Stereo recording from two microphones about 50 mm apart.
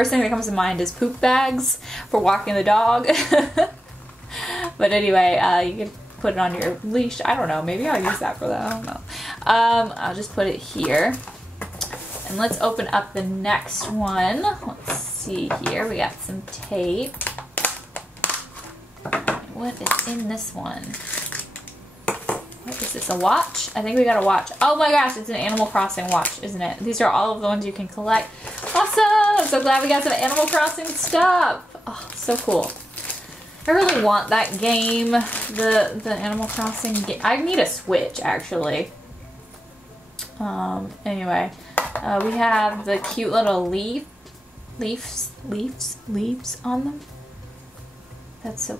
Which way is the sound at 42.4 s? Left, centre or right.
Centre.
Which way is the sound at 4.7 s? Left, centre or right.
Centre.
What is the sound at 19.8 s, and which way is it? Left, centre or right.
Speech, left.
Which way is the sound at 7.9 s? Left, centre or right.
Left.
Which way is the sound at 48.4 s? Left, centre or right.
Centre.